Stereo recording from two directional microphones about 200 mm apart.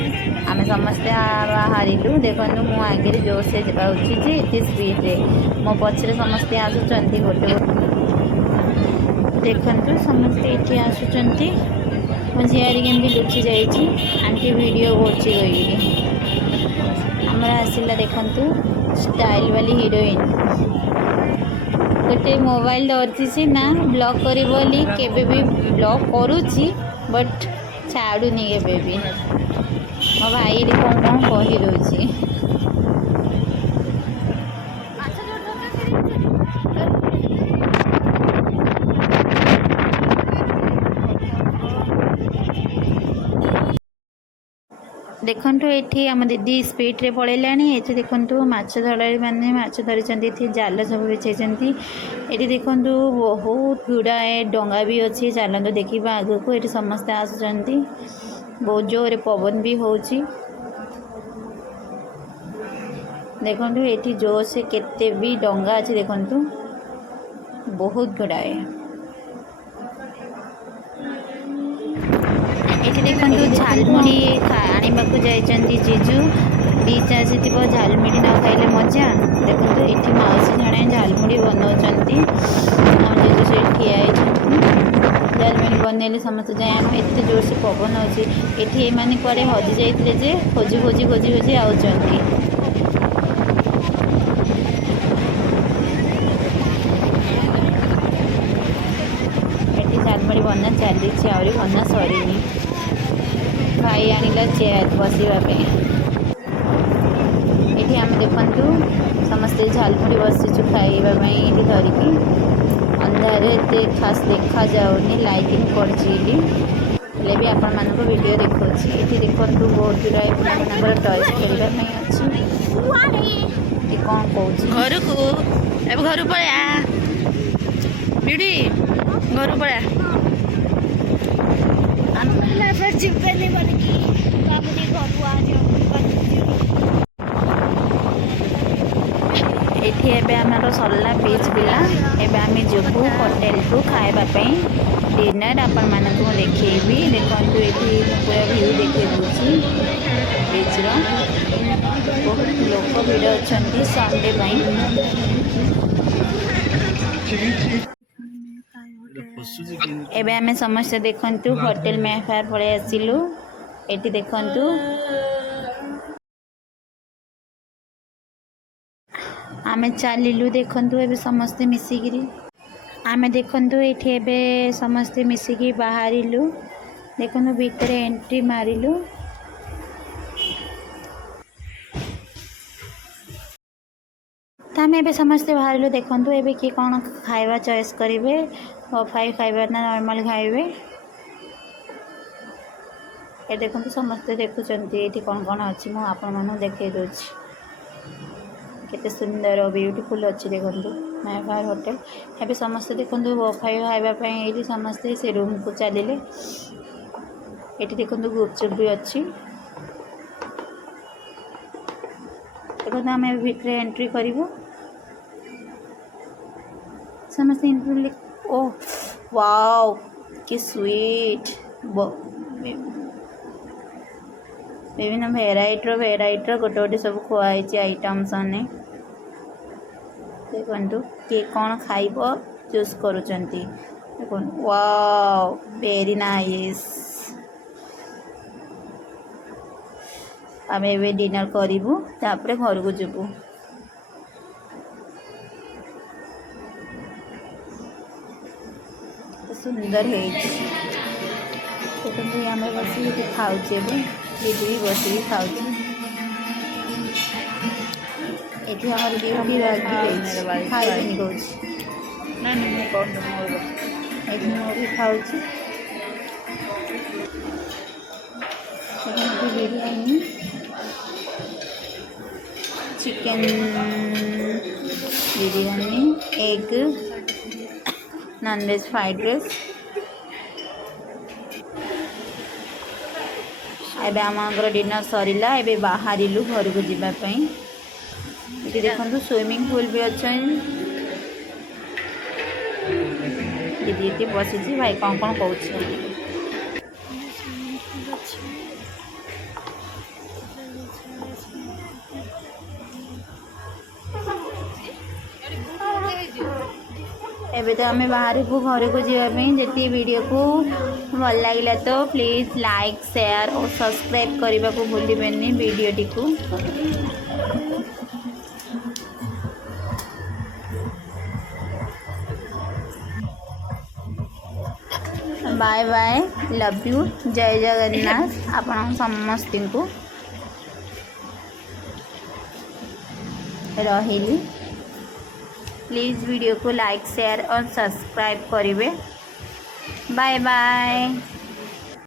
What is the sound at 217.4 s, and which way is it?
Speech, 10° left (ahead or behind).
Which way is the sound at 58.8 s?
25° left (ahead or behind).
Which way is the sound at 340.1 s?
5° left (ahead or behind).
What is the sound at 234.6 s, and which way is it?
A woman's voice, 15° left (ahead or behind).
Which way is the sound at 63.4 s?
25° left (ahead or behind).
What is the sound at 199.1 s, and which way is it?
A woman's voice, 25° left (ahead or behind).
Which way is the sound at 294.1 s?
5° left (ahead or behind).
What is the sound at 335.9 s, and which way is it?
A woman's voice, 10° left (ahead or behind).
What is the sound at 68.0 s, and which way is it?
A woman's voice, 25° left (ahead or behind).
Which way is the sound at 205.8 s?
25° left (ahead or behind).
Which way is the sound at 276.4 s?
10° left (ahead or behind).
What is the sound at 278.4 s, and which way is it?
A woman's voice, 10° left (ahead or behind).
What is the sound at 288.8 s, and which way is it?
A woman's voice, 10° left (ahead or behind).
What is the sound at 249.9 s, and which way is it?
A woman's voice, 10° left (ahead or behind).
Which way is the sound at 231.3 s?
10° left (ahead or behind).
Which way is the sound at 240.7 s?
10° left (ahead or behind).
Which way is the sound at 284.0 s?
10° left (ahead or behind).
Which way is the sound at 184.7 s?
45° left (ahead or behind).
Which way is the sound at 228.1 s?
10° left (ahead or behind).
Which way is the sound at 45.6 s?
40° left (ahead or behind).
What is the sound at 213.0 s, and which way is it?
Speech, 10° left (ahead or behind).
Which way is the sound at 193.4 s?
30° left (ahead or behind).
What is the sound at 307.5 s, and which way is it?
A woman's voice, 15° left (ahead or behind).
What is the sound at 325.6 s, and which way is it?
A woman's voice, 20° left (ahead or behind).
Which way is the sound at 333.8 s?
15° left (ahead or behind).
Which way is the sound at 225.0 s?
10° left (ahead or behind).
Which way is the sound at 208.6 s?
25° left (ahead or behind).